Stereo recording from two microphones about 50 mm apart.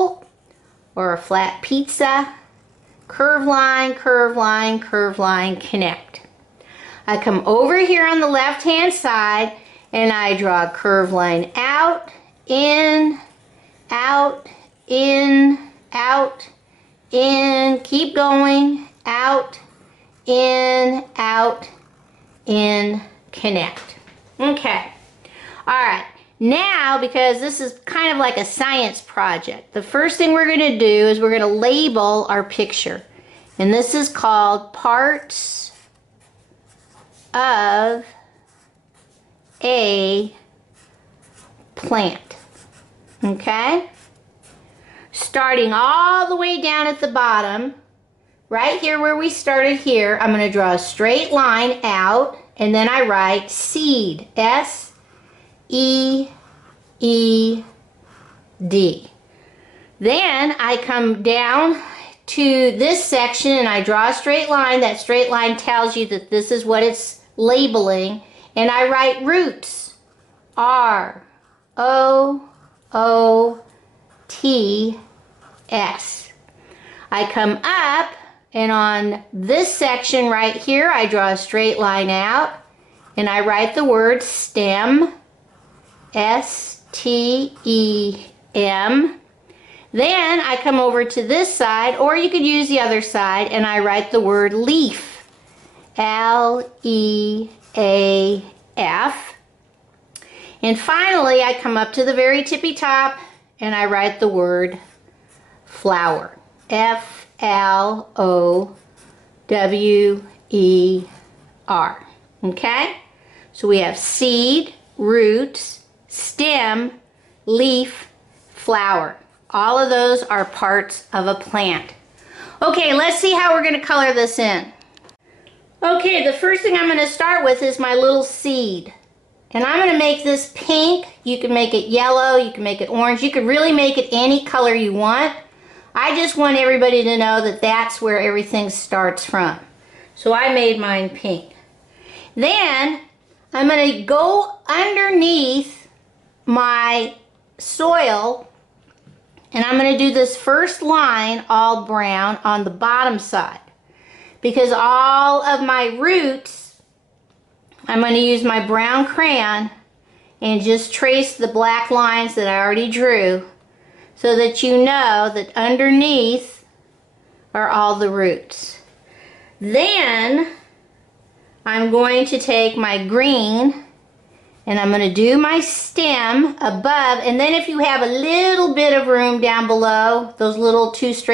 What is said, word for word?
or a flat pizza. Curve line, curve line, curve line, connect. I come over here on the left hand side and I draw a curve line out, in, out, in, out, in, keep going, out, in, out, in, connect. Okay. Alright. Now, because this is kind of like a science project, the first thing we're going to do is we're going to label our picture. And this is called parts of a plant. Okay? Starting all the way down at the bottom, right here where we started here, I'm going to draw a straight line out, and then I write seed. S E E D. Then I come down to this section and I draw a straight line. That straight line tells you that this is what it's labeling. And I write roots. R O O T S. I come up and on this section right here I draw a straight line out and I write the word stem. S T E M. Then I come over to this side, or you could use the other side, and I write the word leaf. L E A F. And finally, I come up to the very tippy top, and I write the word flower. F L O W E R. Okay? So we have seed, roots, stem, leaf, flower. All of those are parts of a plant. Okay, let's see how we're going to color this in. Okay, the first thing I'm going to start with is my little seed. And I'm going to make this pink. You can make it yellow, you can make it orange, you could really make it any color you want. I just want everybody to know that that's where everything starts from. So I made mine pink. Then I'm going to go underneath my soil and I'm going to do this first line all brown on the bottom side because all of my roots, I'm going to use my brown crayon and just trace the black lines that I already drew so that you know that underneath are all the roots. Then I'm going to take my green and I'm going to do my stem above, and then if you have a little bit of room down below, those little two straight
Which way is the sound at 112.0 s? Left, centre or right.
Right.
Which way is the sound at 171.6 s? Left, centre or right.
Centre.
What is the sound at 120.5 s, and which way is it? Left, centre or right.
A woman's voice, centre.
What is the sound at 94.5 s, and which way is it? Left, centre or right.
A woman's voice, right.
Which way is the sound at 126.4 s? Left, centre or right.
Centre.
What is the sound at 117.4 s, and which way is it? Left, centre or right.
A woman's voice, right.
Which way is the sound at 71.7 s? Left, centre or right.
Centre.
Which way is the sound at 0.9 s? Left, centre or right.
Centre.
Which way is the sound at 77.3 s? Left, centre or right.
Centre.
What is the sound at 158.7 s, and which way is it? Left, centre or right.
A woman's voice, centre.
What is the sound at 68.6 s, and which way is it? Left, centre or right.
Speech, centre.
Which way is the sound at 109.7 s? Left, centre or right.
Centre.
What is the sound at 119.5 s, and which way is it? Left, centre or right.
A woman's voice, right.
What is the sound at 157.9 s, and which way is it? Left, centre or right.
Speech, centre.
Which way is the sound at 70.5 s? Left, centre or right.
Centre.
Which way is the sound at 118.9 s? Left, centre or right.
Centre.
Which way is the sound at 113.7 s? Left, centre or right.
Right.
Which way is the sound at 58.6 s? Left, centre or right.
Right.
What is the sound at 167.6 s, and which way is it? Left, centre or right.
A woman's voice, right.